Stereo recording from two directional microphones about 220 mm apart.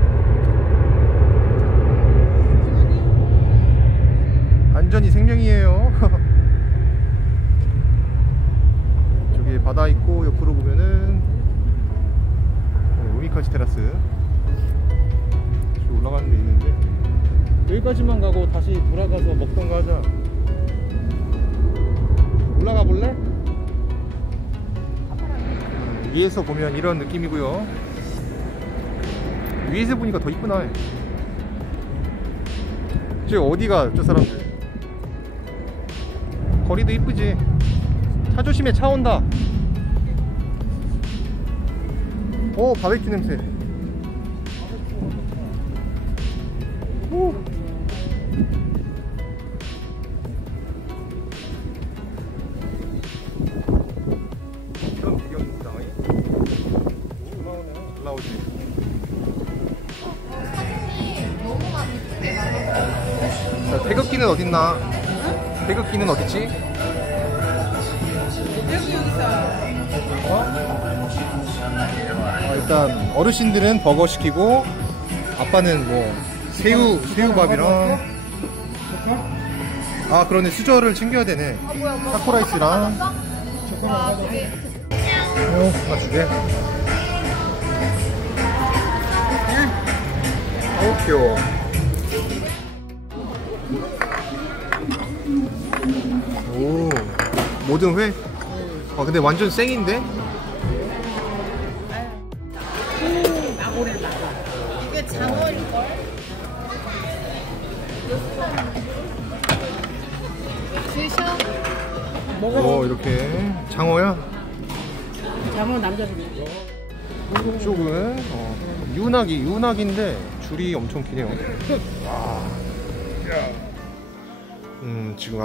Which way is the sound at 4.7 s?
Centre (ahead or behind).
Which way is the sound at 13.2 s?
5° left (ahead or behind).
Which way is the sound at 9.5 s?
5° right (ahead or behind).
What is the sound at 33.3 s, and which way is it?
Speech, centre (ahead or behind).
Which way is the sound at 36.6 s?
5° left (ahead or behind).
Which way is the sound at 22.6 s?
30° right (ahead or behind).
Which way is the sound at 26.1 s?
15° left (ahead or behind).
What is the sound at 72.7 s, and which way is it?
Speech, 20° right (ahead or behind).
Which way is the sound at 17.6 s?
30° right (ahead or behind).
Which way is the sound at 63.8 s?
Centre (ahead or behind).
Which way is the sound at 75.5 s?
40° right (ahead or behind).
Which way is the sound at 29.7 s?
5° left (ahead or behind).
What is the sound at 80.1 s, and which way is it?
Speech, 50° right (ahead or behind).